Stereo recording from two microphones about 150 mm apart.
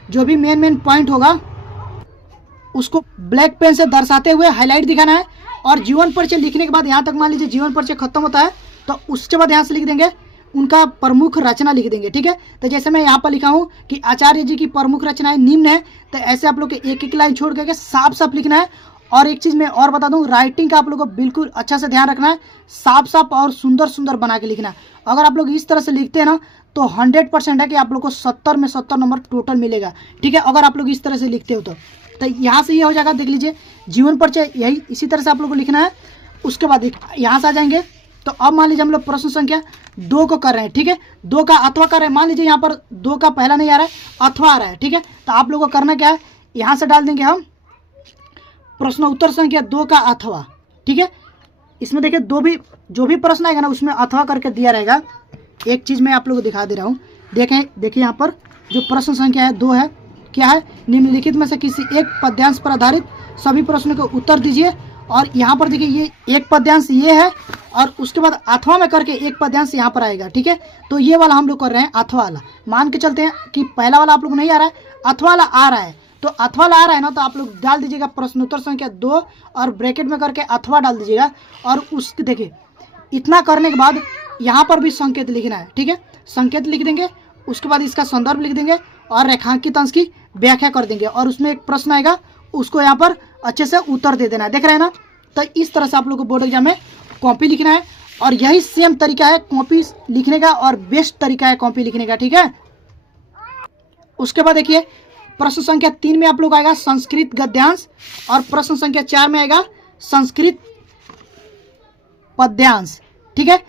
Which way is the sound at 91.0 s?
30° right (ahead or behind).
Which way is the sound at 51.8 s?
15° right (ahead or behind).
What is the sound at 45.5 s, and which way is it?
Speech, 25° right (ahead or behind).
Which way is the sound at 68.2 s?
30° right (ahead or behind).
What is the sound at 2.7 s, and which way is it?
A woman's voice, 35° right (ahead or behind).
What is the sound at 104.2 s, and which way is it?
Speech, 25° right (ahead or behind).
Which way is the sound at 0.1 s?
35° right (ahead or behind).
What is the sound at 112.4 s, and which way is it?
A woman's voice, 25° right (ahead or behind).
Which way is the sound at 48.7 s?
35° right (ahead or behind).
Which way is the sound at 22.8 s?
30° right (ahead or behind).